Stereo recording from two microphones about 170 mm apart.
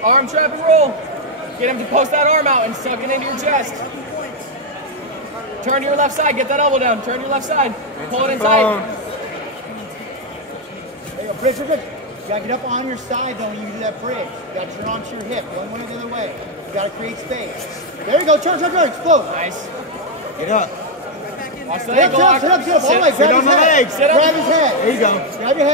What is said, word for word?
Arm trap and roll. Get him to post that arm out and suck it into your chest. Turn to your left side. Get that elbow down. Turn to your left side. Pull it in tight. There you go. Bridge, bridge. You gotta get up on your side though when you do that bridge. You gotta turn onto your hip. One way or the other way. You gotta create space. There you go. Turn, turn, turn. Explode. Nice. Get up. Watch the ankle lock. Sit up, sit up, sit up. All the way. Grab his head. Sit on the legs. Grab his head. There you go. Grab your head.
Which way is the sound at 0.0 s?
50° right (ahead or behind).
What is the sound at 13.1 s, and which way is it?
A man's voice, 45° right (ahead or behind).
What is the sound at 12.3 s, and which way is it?
Speech, 45° right (ahead or behind).